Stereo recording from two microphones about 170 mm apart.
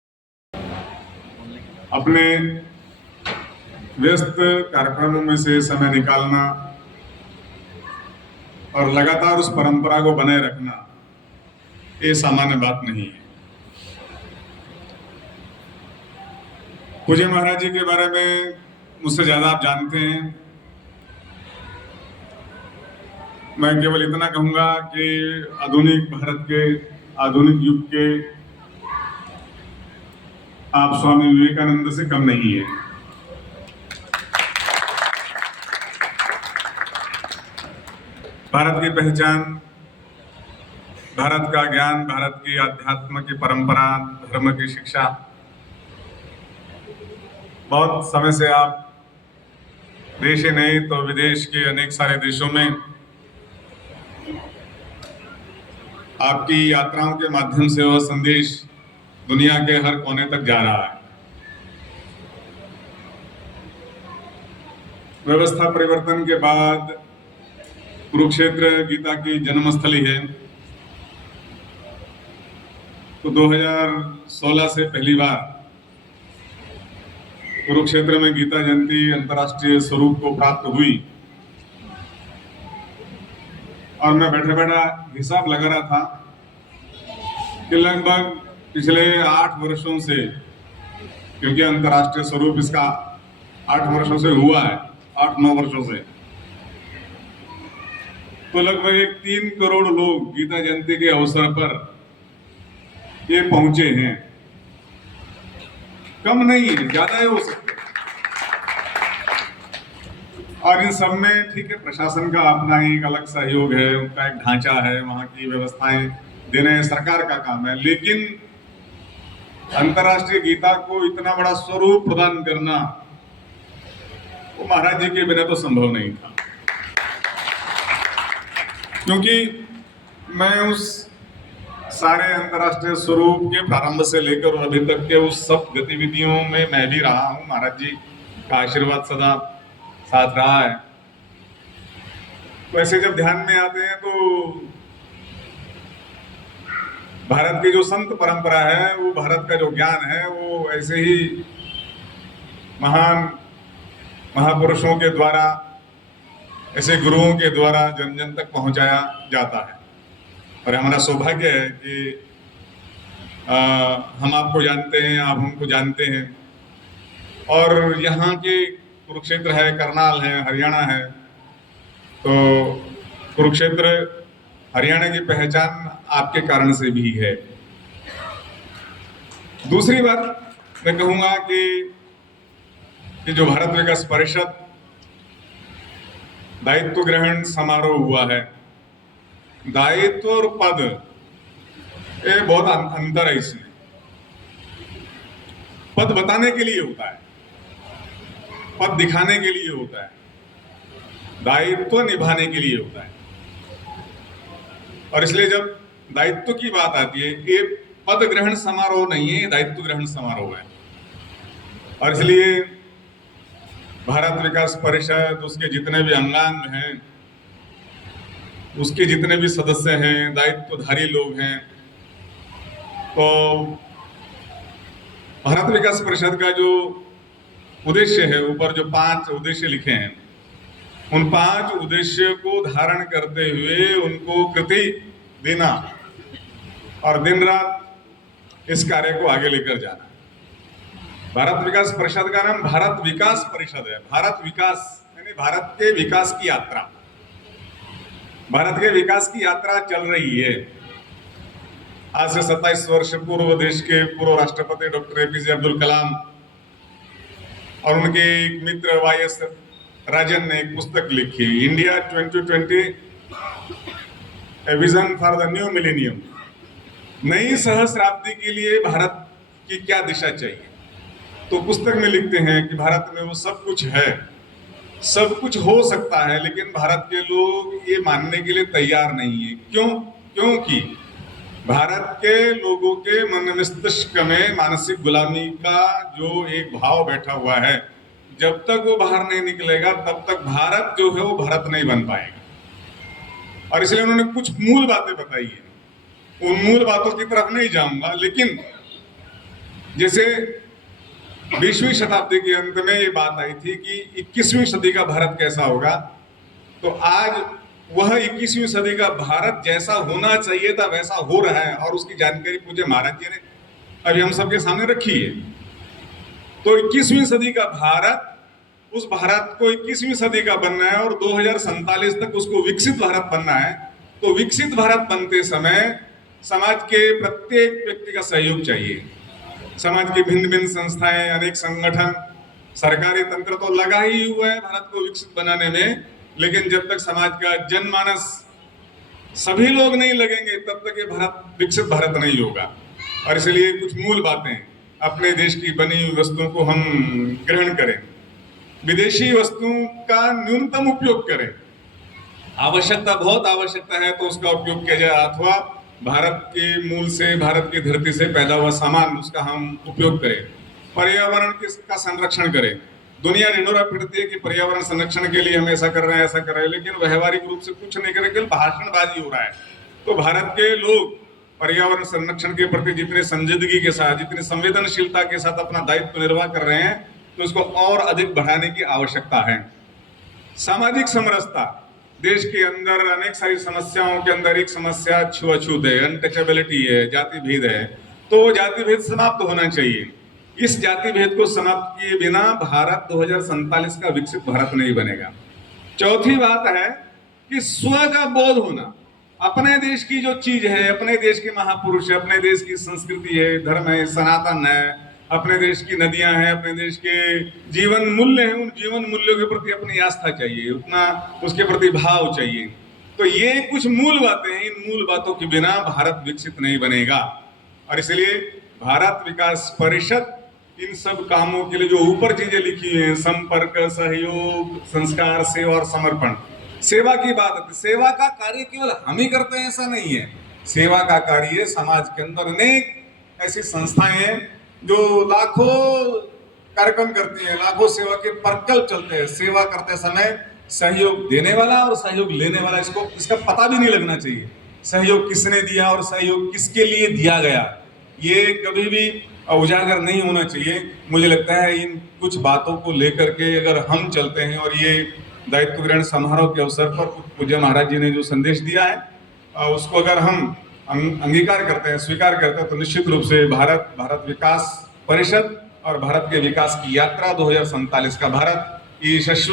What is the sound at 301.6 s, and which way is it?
Mantra, 90° right.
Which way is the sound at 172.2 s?
90° right.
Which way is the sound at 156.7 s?
90° right.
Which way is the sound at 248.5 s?
90° right.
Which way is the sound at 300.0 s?
90° right.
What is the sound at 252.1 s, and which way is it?
A man's voice, 90° right.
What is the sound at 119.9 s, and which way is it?
A man's voice, 90° right.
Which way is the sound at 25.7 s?
15° right (ahead or behind).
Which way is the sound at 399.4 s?
90° right.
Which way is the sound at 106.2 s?
90° right.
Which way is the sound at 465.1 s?
70° right (ahead or behind).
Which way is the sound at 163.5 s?
90° right.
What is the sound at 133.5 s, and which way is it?
A man's voice, 50° right (ahead or behind).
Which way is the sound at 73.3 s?
90° right.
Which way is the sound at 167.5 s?
90° right.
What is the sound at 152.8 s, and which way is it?
A man's voice, 90° right.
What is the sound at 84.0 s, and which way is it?
A man's voice, 90° right.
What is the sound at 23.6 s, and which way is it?
Mantra, 25° right (ahead or behind).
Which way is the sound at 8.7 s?
90° right.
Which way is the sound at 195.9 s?
90° right.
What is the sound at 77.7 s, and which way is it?
A man's voice, 90° right.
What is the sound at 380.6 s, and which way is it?
A man's voice, 90° right.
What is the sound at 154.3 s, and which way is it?
A man's voice, 90° right.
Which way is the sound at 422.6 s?
90° right.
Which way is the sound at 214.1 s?
90° right.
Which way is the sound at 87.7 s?
90° right.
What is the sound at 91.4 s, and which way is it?
A man's voice, 90° right.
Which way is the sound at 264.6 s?
90° right.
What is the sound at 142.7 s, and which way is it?
A man's voice, 90° right.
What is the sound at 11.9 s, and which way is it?
A man's voice, 90° right.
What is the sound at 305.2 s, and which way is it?
A man's voice, 90° right.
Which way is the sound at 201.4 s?
90° right.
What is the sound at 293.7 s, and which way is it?
Mantra, 90° right.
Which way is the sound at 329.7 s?
90° right.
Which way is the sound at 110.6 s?
90° right.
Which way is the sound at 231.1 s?
90° right.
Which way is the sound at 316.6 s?
90° right.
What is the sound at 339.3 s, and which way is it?
A man's voice, 90° right.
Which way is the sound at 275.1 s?
90° right.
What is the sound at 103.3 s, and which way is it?
A man's voice, 90° right.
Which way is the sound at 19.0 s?
50° right (ahead or behind).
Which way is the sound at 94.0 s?
90° right.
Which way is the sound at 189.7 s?
90° right.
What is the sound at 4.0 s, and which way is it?
A man's voice, 90° right.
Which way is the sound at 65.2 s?
80° right.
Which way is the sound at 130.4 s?
25° right (ahead or behind).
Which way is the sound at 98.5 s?
90° right.